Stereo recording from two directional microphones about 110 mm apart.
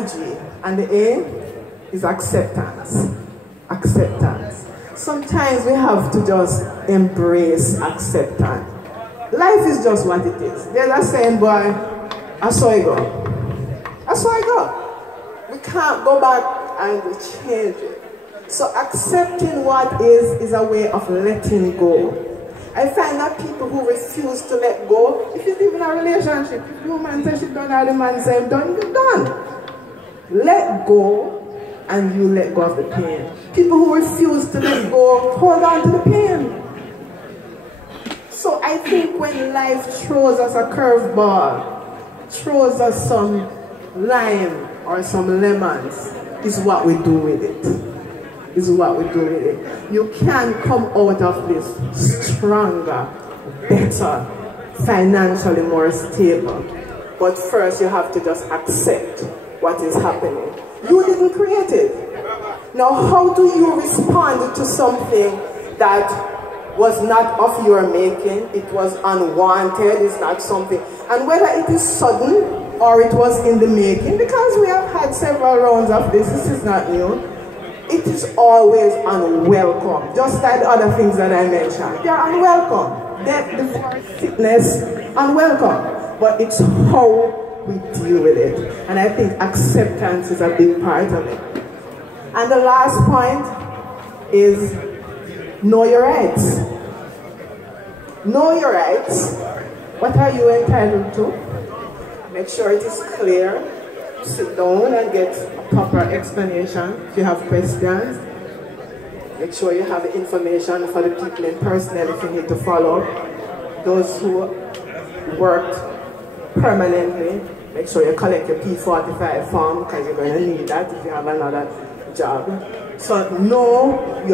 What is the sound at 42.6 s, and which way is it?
Speech, 15° right (ahead or behind).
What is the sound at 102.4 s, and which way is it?
A man's voice, 25° right (ahead or behind).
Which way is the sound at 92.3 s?
20° right (ahead or behind).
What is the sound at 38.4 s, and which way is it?
A woman's voice, 15° right (ahead or behind).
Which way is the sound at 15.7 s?
25° right (ahead or behind).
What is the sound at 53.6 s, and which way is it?
Speech, 15° right (ahead or behind).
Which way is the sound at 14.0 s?
30° right (ahead or behind).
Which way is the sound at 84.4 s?
20° right (ahead or behind).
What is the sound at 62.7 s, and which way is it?
A woman's voice, 20° right (ahead or behind).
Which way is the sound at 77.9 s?
25° right (ahead or behind).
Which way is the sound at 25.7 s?
15° right (ahead or behind).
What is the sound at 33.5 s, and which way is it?
A woman's voice, 15° right (ahead or behind).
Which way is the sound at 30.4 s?
15° right (ahead or behind).